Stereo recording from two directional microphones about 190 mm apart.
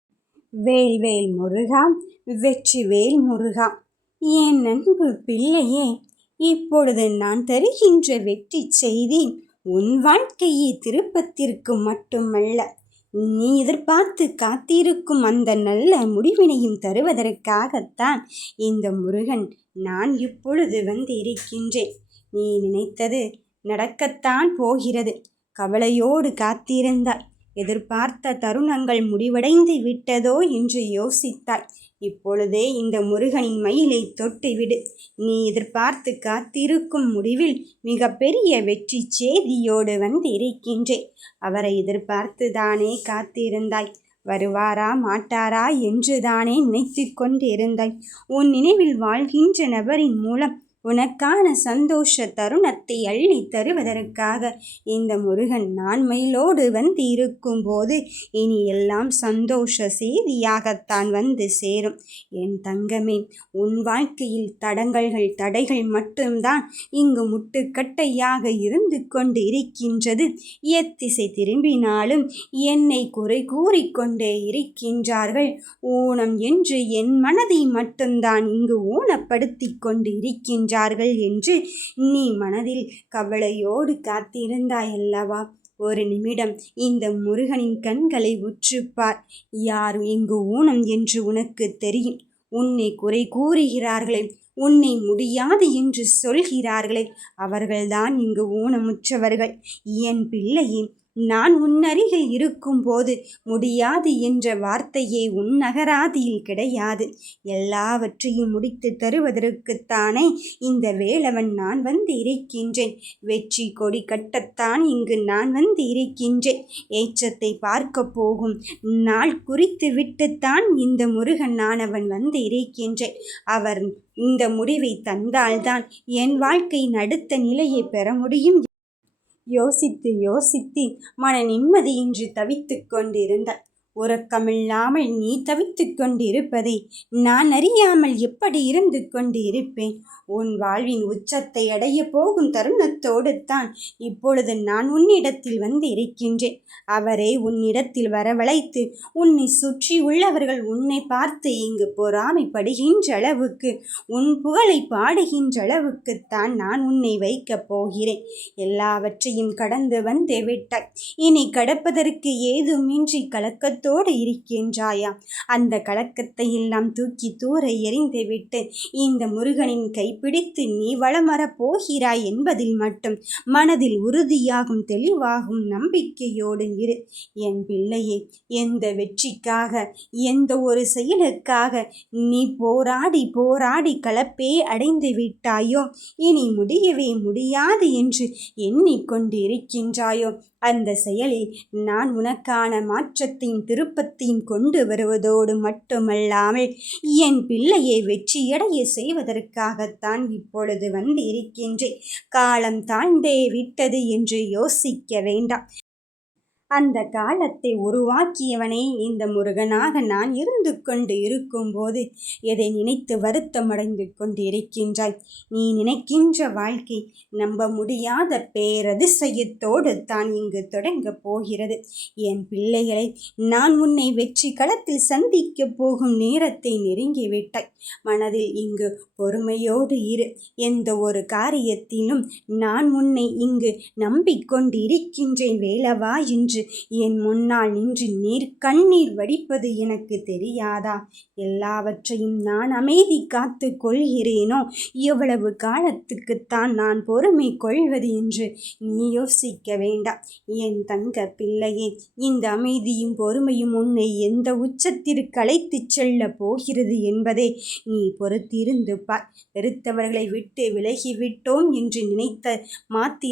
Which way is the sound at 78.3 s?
5° right (ahead or behind).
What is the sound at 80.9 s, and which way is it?
Speech, 10° right (ahead or behind).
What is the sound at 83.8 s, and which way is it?
Speech, 10° left (ahead or behind).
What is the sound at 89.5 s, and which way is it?
Speech, 15° left (ahead or behind).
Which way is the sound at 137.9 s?
45° left (ahead or behind).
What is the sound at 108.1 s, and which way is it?
Speech, 10° right (ahead or behind).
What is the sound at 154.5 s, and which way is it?
Speech, 5° right (ahead or behind).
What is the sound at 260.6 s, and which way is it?
Speech, centre (ahead or behind).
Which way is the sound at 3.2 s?
25° left (ahead or behind).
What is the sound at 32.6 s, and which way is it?
Speech, centre (ahead or behind).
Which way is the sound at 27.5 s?
10° right (ahead or behind).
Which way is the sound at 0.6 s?
5° left (ahead or behind).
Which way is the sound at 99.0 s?
15° right (ahead or behind).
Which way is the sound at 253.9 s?
5° left (ahead or behind).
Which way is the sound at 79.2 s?
15° right (ahead or behind).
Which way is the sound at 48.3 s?
10° right (ahead or behind).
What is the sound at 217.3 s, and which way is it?
Speech, 10° left (ahead or behind).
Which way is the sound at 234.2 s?
5° right (ahead or behind).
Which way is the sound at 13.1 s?
30° left (ahead or behind).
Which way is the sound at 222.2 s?
25° left (ahead or behind).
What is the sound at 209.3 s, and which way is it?
Speech, 15° left (ahead or behind).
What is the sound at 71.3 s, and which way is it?
Speech, 10° right (ahead or behind).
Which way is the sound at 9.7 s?
30° left (ahead or behind).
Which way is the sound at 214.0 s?
15° left (ahead or behind).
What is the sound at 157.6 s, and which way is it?
Speech, 15° left (ahead or behind).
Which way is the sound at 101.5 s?
10° left (ahead or behind).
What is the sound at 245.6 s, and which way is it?
A woman's voice, 15° left (ahead or behind).